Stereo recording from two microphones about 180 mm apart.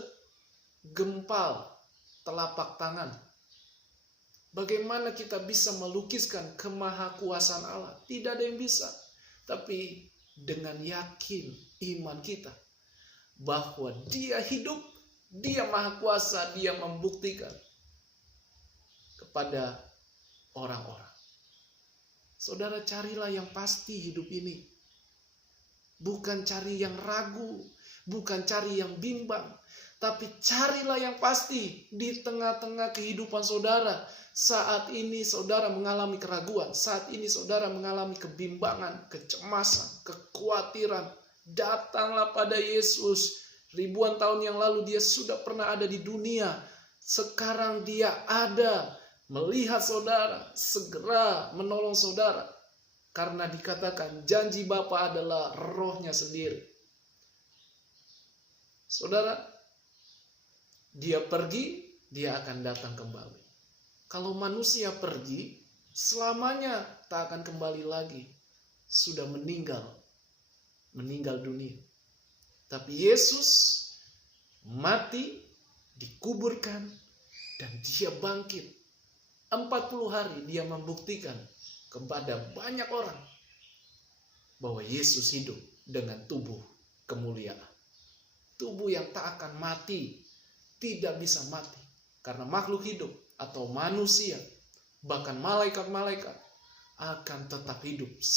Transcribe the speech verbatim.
segempal telapak tangan. Bagaimana kita bisa melukiskan kemahakuasaan Allah? Tidak ada yang bisa. Tapi dengan yakin iman kita bahwa Dia hidup, Dia maha kuasa, Dia membuktikan kepada orang-orang. Saudara, carilah yang pasti hidup ini. Bukan cari yang ragu, bukan cari yang bimbang, tapi carilah yang pasti di tengah-tengah kehidupan saudara. Saat ini saudara mengalami keraguan, saat ini saudara mengalami kebimbangan, kecemasan, kekhawatiran. Datanglah pada Yesus. Ribuan tahun yang lalu Dia sudah pernah ada di dunia. Sekarang Dia ada melihat saudara, segera menolong saudara. Karena dikatakan janji Bapa adalah Roh-Nya sendiri. Saudara, Dia pergi, Dia akan datang kembali. Kalau manusia pergi, selamanya tak akan kembali lagi. Sudah meninggal, meninggal dunia. Tapi Yesus mati, dikuburkan, dan Dia bangkit. empat puluh hari Dia membuktikan kepada banyak orang bahwa Yesus hidup dengan tubuh kemuliaan. Tubuh yang tak akan mati, tidak bisa mati. Karena makhluk hidup atau manusia, bahkan malaikat-malaikat akan tetap hidup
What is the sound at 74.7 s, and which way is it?
Speech, 15° right (ahead or behind).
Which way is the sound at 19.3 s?
15° right (ahead or behind).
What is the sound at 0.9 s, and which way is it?
Speech, 15° right (ahead or behind).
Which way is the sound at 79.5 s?
15° right (ahead or behind).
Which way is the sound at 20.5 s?
15° right (ahead or behind).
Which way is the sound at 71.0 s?
15° right (ahead or behind).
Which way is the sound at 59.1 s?
15° right (ahead or behind).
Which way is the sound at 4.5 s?
15° right (ahead or behind).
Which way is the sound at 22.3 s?
15° right (ahead or behind).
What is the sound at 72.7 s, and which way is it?
Speech, 15° right (ahead or behind).